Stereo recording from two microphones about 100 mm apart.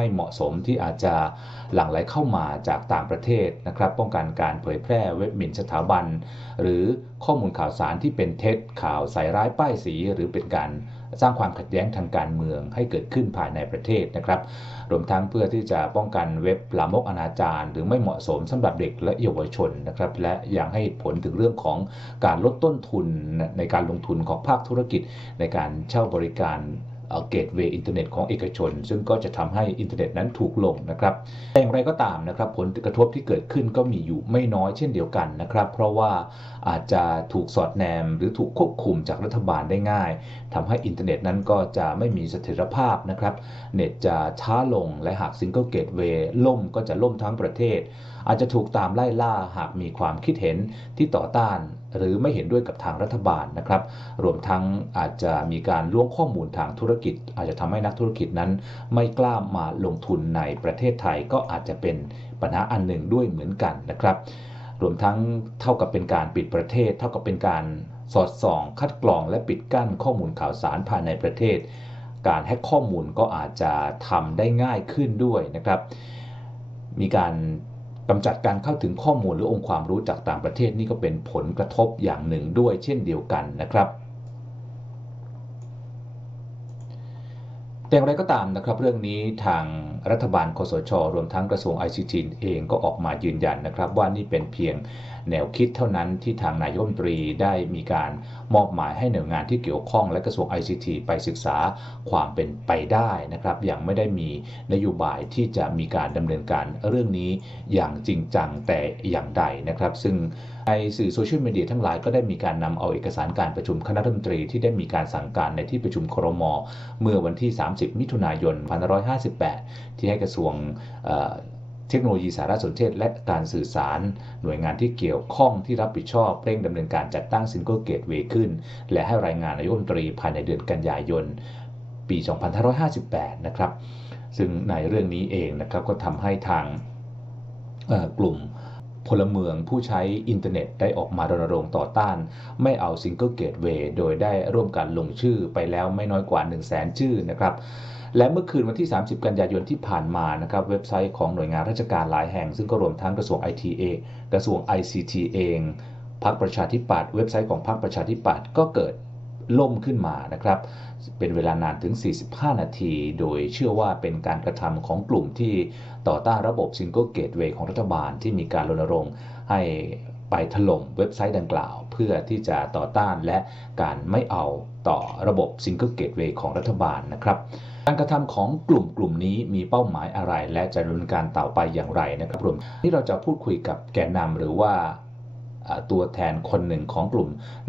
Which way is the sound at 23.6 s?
Centre (ahead or behind).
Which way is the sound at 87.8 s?
Centre (ahead or behind).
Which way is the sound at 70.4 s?
Centre (ahead or behind).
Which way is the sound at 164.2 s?
Centre (ahead or behind).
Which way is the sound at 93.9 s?
Centre (ahead or behind).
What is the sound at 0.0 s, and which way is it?
Speech, centre (ahead or behind).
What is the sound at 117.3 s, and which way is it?
Speech, centre (ahead or behind).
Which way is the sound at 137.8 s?
Centre (ahead or behind).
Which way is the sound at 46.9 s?
Centre (ahead or behind).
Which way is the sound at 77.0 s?
Centre (ahead or behind).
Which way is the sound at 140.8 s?
Centre (ahead or behind).